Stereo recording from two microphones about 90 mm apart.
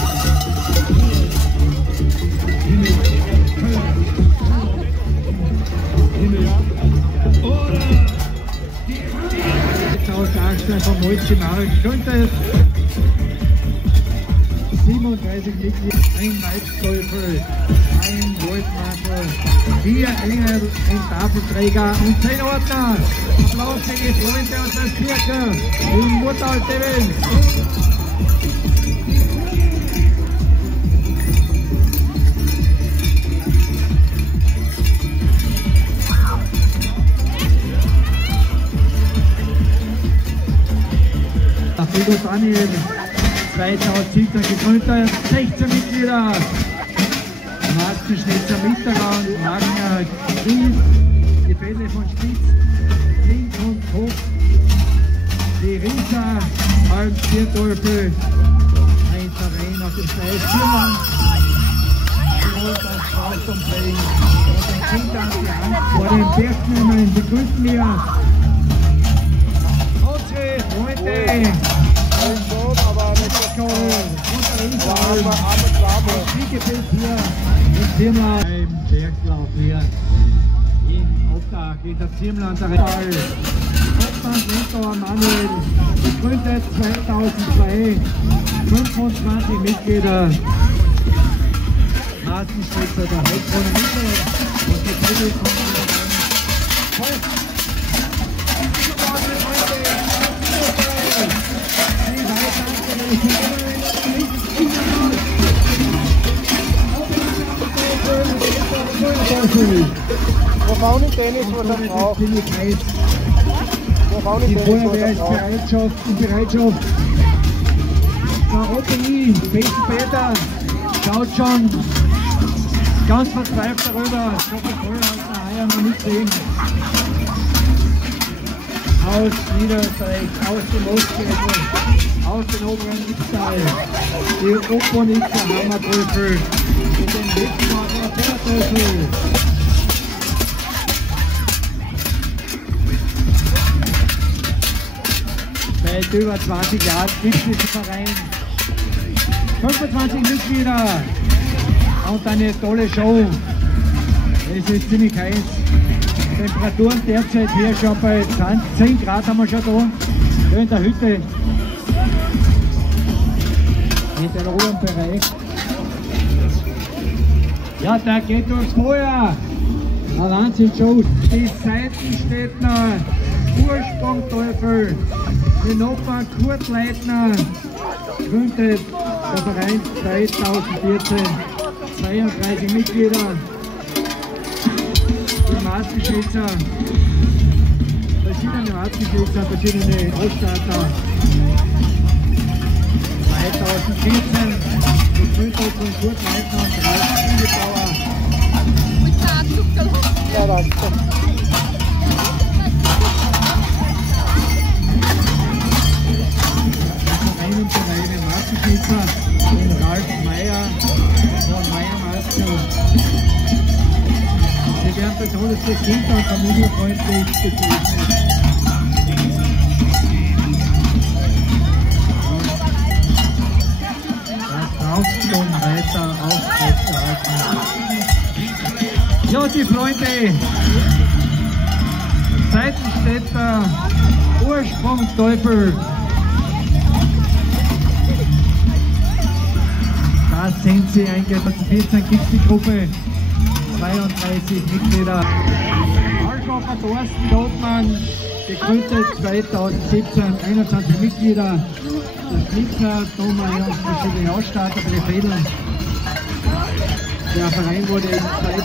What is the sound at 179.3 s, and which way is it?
Speech, 5° left (ahead or behind).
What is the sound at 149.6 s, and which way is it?
Speech, 15° left (ahead or behind).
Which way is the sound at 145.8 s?
5° left (ahead or behind).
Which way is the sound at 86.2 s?
20° right (ahead or behind).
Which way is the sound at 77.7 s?
20° right (ahead or behind).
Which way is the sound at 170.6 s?
60° right (ahead or behind).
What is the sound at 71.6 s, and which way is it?
Music, 10° left (ahead or behind).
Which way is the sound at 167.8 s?
Centre (ahead or behind).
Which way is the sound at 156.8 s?
15° right (ahead or behind).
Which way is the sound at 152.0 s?
Centre (ahead or behind).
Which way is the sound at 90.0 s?
30° right (ahead or behind).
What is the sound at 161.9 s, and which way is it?
Music, 30° left (ahead or behind).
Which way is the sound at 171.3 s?
25° right (ahead or behind).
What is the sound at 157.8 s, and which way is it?
Speech, 25° left (ahead or behind).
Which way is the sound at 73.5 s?
10° right (ahead or behind).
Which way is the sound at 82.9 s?
5° right (ahead or behind).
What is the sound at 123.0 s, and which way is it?
Speech, centre (ahead or behind).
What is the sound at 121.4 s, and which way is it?
Speech, 15° right (ahead or behind).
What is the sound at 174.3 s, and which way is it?
Speech, 25° right (ahead or behind).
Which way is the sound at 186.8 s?
20° right (ahead or behind).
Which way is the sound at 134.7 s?
Centre (ahead or behind).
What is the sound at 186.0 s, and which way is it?
Speech, 5° right (ahead or behind).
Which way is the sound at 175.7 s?
35° right (ahead or behind).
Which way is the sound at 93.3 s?
30° left (ahead or behind).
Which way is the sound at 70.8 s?
10° right (ahead or behind).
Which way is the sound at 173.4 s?
20° right (ahead or behind).